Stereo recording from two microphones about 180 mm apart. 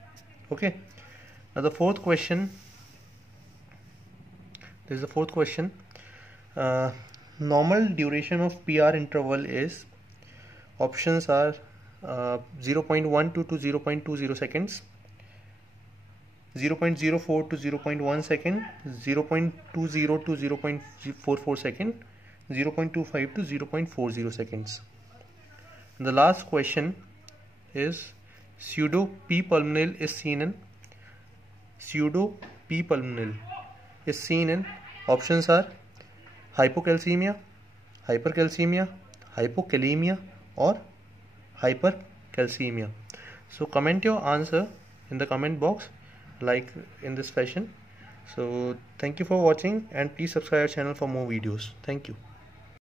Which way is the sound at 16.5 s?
Centre (ahead or behind).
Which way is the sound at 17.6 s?
Centre (ahead or behind).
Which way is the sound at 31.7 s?
10° right (ahead or behind).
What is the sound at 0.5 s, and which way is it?
Speech, 10° right (ahead or behind).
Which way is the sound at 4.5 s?
10° right (ahead or behind).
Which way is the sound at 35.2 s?
20° right (ahead or behind).